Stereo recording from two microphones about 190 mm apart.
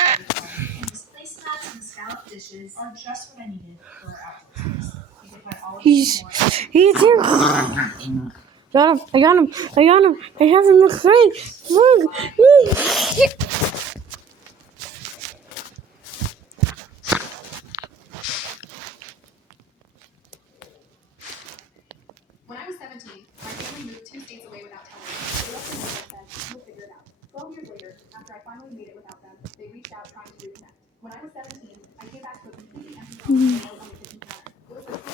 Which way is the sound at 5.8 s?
20° right (ahead or behind).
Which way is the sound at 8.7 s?
25° right (ahead or behind).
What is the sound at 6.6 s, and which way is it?
Speech, 30° right (ahead or behind).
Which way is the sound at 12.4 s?
15° right (ahead or behind).